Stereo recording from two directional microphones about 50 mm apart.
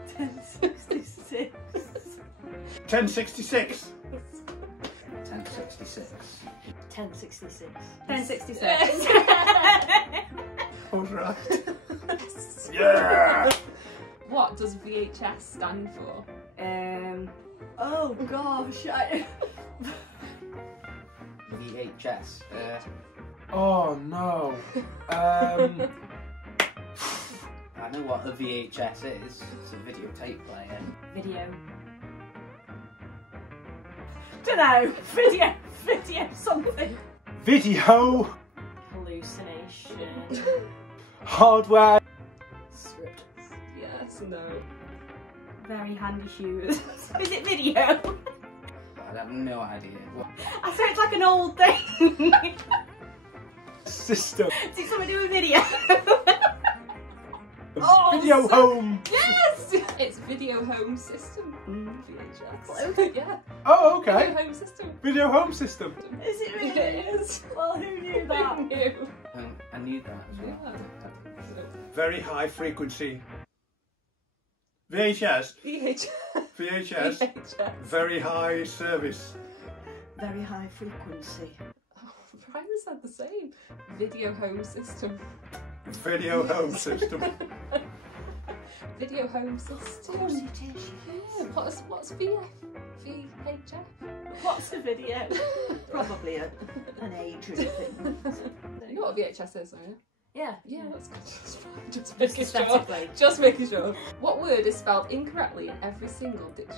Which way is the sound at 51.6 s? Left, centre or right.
Left.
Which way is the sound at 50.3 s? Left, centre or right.
Left.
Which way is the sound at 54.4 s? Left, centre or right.
Left.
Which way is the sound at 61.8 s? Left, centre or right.
Centre.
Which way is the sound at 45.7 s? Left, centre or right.
Left.